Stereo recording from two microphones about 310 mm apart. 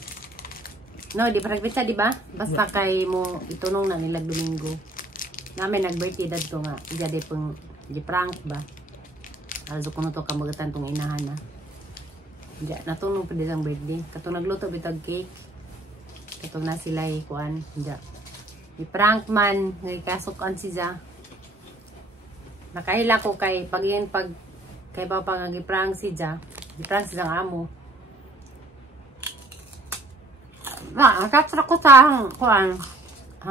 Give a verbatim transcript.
No, di pa nagbita, di ba? Basta yeah. Kay mo itunong na nila Domingo. Namin nag-birthday dadto nga. Jadi pang di prank ba? Aldo kuno to kamagatan tong inahan na. Diya natunong pa din ang birthday. Katong nagluto bitag cake. Katong na sila kuan. Diya. Di prank man ngay kasukan siya. Nakahila ko kay pag yan pag kay pa pang gi-prank siya. Di-prank siya ang amo. Ah, ang kapsra ko sa kuan.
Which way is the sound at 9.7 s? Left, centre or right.
Centre.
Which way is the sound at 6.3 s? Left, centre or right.
Left.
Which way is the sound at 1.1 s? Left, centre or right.
Centre.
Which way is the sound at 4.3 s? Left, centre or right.
Left.